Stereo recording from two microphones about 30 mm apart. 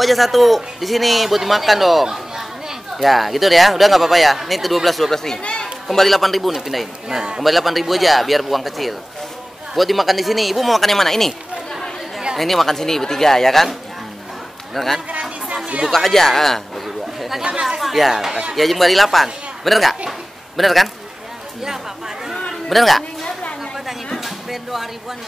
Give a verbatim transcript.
Aja satu di sini buat dimakan dong. Ya, gitu deh ya. Udah nggak apa-apa ya. Ini dua belas dua belas nih. Kembali delapan ribu nih pindahin. Nah, kembali delapan ribu aja biar uang kecil. Buat dimakan di sini. Ibu mau makan yang mana? Ini. Nah, ini makan sini bertiga ya kan? Hmm. Bener kan? Dibuka aja. Ah, bagi dua. Ya, makasih. Ya kembali delapan. Bener nggak? Bener kan? Ya, apa-apa aja. Bener nggak? Apa dan itu ben dua ribuan.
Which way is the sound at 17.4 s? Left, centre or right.
Right.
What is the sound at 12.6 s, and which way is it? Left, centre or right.
Speech, centre.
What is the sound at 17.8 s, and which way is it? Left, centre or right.
A man's voice, centre.